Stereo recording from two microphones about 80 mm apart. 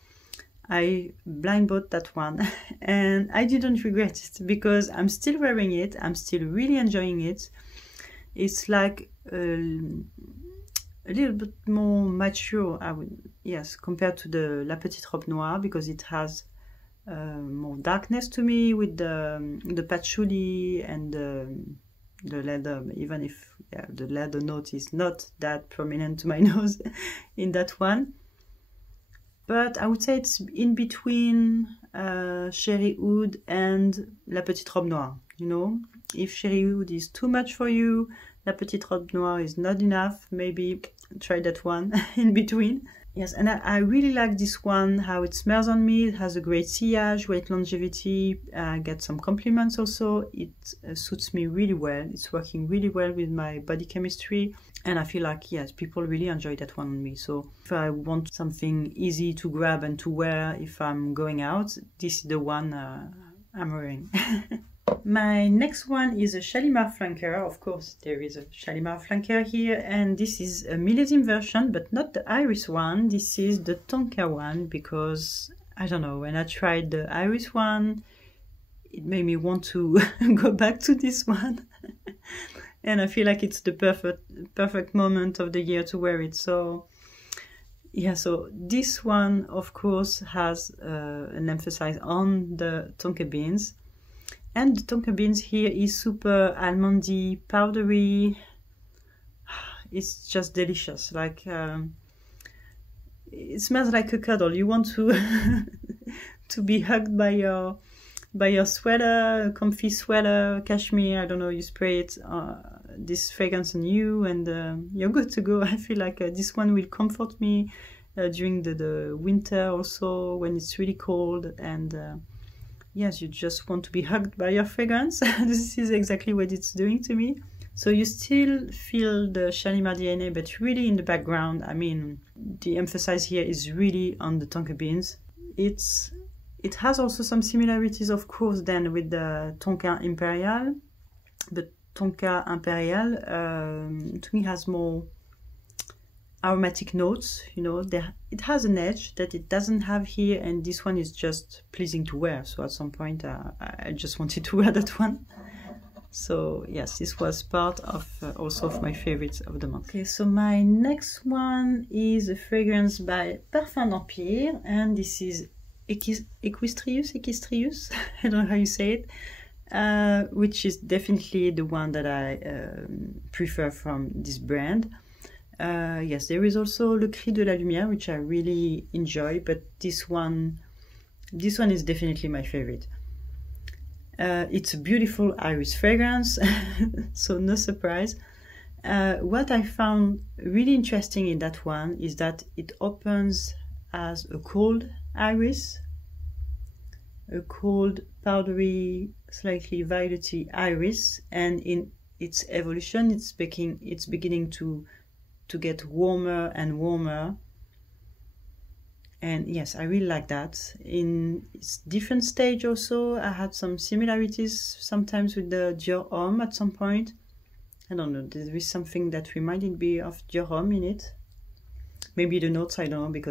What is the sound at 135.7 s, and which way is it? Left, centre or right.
Speech, left.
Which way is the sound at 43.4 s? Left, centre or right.
Centre.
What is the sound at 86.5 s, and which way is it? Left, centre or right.
Speech, left.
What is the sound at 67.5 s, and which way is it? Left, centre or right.
Speech, centre.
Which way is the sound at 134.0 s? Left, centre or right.
Centre.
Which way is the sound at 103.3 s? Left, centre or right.
Centre.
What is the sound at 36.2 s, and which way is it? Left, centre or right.
Speech, centre.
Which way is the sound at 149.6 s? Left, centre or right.
Centre.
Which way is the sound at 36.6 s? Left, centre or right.
Left.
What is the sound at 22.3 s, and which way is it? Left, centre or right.
Speech, centre.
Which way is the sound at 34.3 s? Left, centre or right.
Centre.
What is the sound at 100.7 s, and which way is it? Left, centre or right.
Speech, left.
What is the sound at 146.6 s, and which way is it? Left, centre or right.
Speech, centre.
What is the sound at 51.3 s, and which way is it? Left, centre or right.
Speech, left.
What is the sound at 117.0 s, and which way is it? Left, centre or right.
Speech, centre.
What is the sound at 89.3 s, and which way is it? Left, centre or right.
Speech, centre.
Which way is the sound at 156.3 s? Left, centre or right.
Centre.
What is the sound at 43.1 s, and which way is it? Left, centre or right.
A woman's voice, left.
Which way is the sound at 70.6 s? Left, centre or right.
Centre.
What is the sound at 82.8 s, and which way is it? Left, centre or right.
Speech, centre.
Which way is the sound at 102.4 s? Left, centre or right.
Centre.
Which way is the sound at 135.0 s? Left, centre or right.
Left.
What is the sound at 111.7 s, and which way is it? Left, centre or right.
Speech, centre.